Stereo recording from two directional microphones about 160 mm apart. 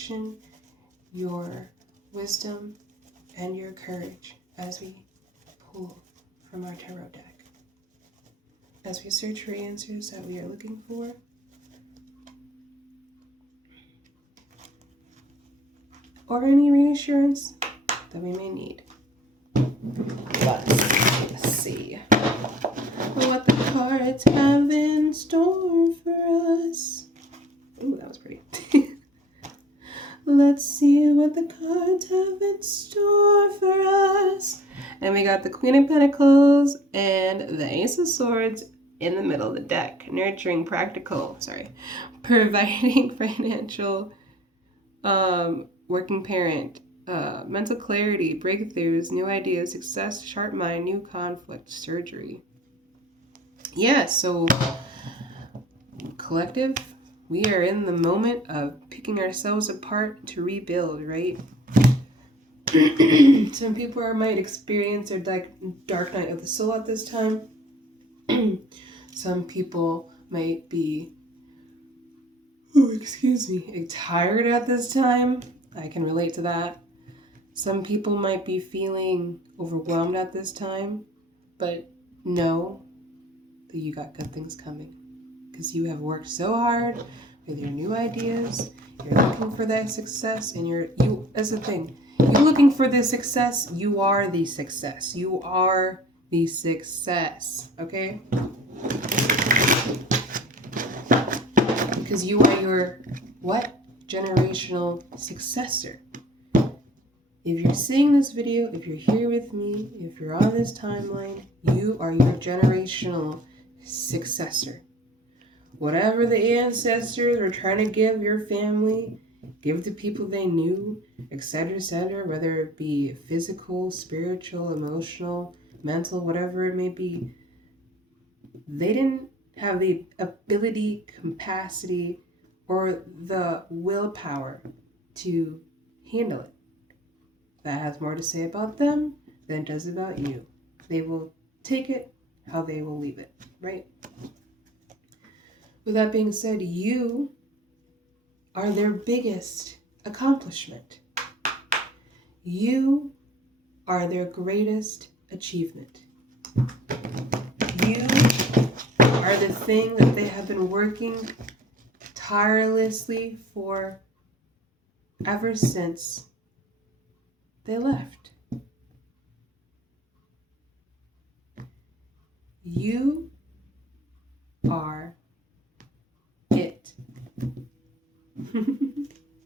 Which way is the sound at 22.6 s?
55° right (ahead or behind).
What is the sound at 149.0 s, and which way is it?
Speech, 25° right (ahead or behind).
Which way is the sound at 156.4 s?
55° right (ahead or behind).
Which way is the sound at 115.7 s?
30° right (ahead or behind).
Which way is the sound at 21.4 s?
60° right (ahead or behind).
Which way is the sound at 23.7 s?
30° right (ahead or behind).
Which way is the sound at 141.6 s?
30° right (ahead or behind).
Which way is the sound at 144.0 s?
55° right (ahead or behind).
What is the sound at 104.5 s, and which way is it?
Speech, 30° right (ahead or behind).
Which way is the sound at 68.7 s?
30° right (ahead or behind).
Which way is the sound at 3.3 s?
20° right (ahead or behind).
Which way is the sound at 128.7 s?
30° right (ahead or behind).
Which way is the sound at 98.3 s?
55° right (ahead or behind).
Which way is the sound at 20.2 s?
55° right (ahead or behind).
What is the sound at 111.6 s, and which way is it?
Speech, 55° right (ahead or behind).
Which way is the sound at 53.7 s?
30° right (ahead or behind).